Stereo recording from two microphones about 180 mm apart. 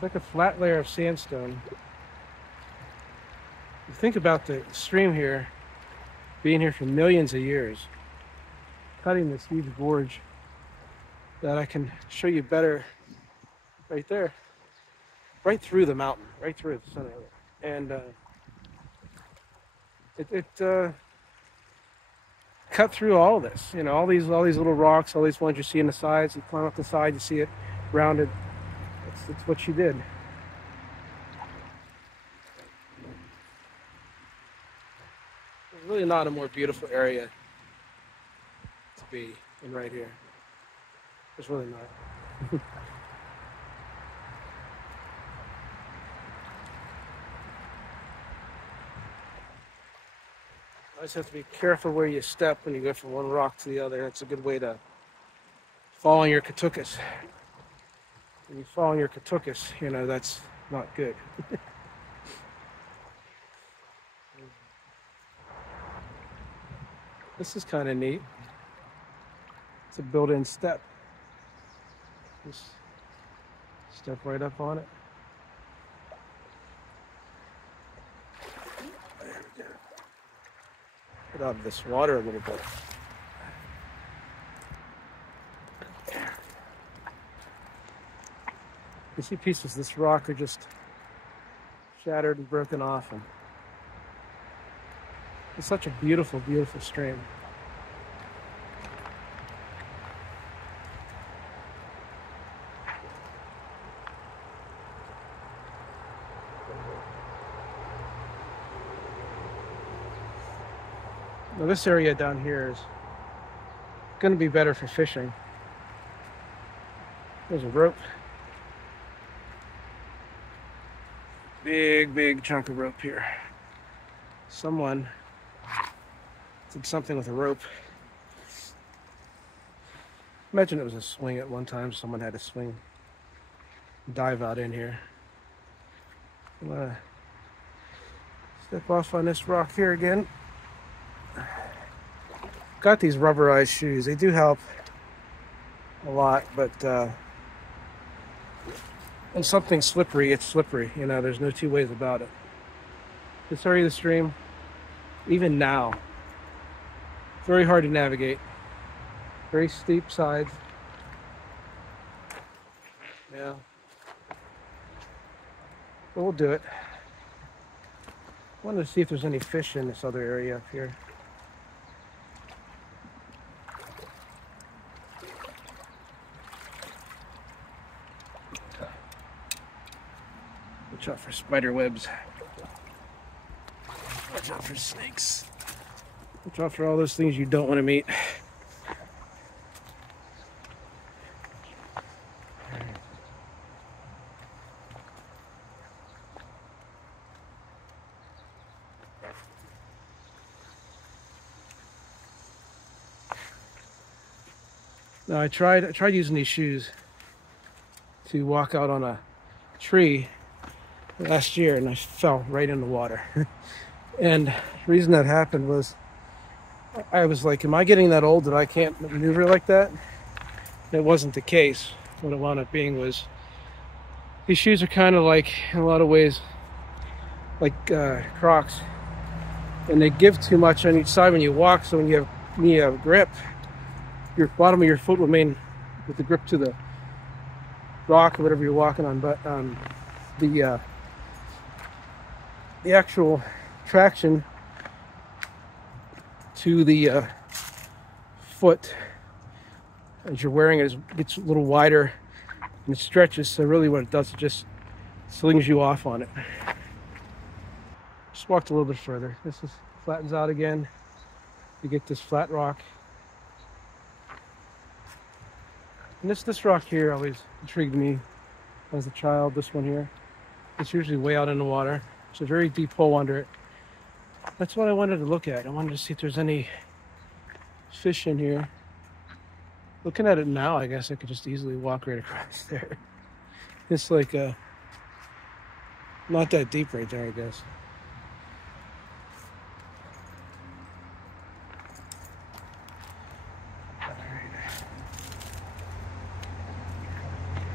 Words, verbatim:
like a flat layer of sandstone. You think about the stream here being here for millions of years, cutting this huge gorge that I can show you better right there, right through the mountain, right through the center of it. And uh, it, it uh, cut through all of this, you know, all these all these little rocks, all these ones you see in the sides. You climb up the side, you see it rounded. It's, it's what she did. There's really not a more beautiful area to be in right here. There's really not. You always have to be careful where you step when you go from one rock to the other. That's a good way to fall on your katukas. When you fall on your katukas, you know, that's not good. This is kind of neat. It's a built-in step. Just step right up on it. There we go. Get out of this water a little bit. You see pieces of this rock are just shattered and broken off, and it's such a beautiful, beautiful stream. Now this area down here is going to be better for fishing. There's a rope. Big, big chunk of rope here. Someone did something with a rope. Imagine it was a swing at one time. Someone had to swing, dive out in here. I'm gonna step off on this rock here again. Got these rubberized shoes. They do help a lot, but uh, when something's slippery, it's slippery. You know, there's no two ways about it. This area of the stream, even now, very hard to navigate. Very steep sides. Yeah. But we'll do it. I wanted to see if there's any fish in this other area up here. Watch out for spider webs. Watch out for snakes. Watch out for all those things you don't want to meet. Now I tried I tried using these shoes to walk out on a tree last year, and I fell right in the water. And the reason that happened was I was like, am I getting that old that I can't maneuver like that? And it wasn't the case. What it wound up being was these shoes are kind of like, in a lot of ways, like uh, Crocs, and they give too much on each side when you walk, so when you have, when you have grip, your bottom of your foot will remain with the grip to the rock or whatever you're walking on, but um, the uh, the actual traction to the uh, foot as you're wearing it is, gets a little wider and it stretches, so really what it does, it just slings you off on it. Just walked a little bit further. This is flattens out again. You get this flat rock. And this, this rock here always intrigued me as a child, this one here. It's usually way out in the water. There's a very deep hole under it. That's what I wanted to look at. I wanted to see if there's any fish in here. Looking at it now, I guess I could just easily walk right across there. It's like uh, not that deep right there, I guess.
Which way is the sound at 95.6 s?
10° left (ahead or behind).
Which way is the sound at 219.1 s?
15° right (ahead or behind).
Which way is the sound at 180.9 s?
10° right (ahead or behind).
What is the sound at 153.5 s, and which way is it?
Speech, 10° left (ahead or behind).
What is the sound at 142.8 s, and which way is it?
Speech, 15° right (ahead or behind).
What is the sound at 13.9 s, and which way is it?
Speech, 10° left (ahead or behind).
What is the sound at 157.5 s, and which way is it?
Speech, 5° left (ahead or behind).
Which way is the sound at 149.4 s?
20° right (ahead or behind).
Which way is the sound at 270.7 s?
Centre (ahead or behind).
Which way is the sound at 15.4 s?
Centre (ahead or behind).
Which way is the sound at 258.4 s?
Centre (ahead or behind).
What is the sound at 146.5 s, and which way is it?
Speech, 20° right (ahead or behind).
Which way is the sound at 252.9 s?
10° right (ahead or behind).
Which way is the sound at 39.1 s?
Centre (ahead or behind).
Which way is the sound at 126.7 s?
Centre (ahead or behind).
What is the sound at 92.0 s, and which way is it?
Speech, 15° left (ahead or behind).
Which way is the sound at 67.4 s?
Centre (ahead or behind).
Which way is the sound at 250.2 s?
15° right (ahead or behind).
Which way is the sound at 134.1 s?
10° right (ahead or behind).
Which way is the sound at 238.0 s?
10° right (ahead or behind).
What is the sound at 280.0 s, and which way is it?
Speech, 5° right (ahead or behind).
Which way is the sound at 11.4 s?
Centre (ahead or behind).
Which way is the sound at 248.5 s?
15° right (ahead or behind).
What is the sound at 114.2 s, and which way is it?
Speech, centre (ahead or behind).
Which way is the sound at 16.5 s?
10° right (ahead or behind).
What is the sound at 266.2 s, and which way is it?
Speech, 5° left (ahead or behind).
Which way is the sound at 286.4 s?
40° right (ahead or behind).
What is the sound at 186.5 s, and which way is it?
Speech, 10° right (ahead or behind).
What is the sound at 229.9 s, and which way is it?
Speech, 10° right (ahead or behind).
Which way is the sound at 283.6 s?
20° right (ahead or behind).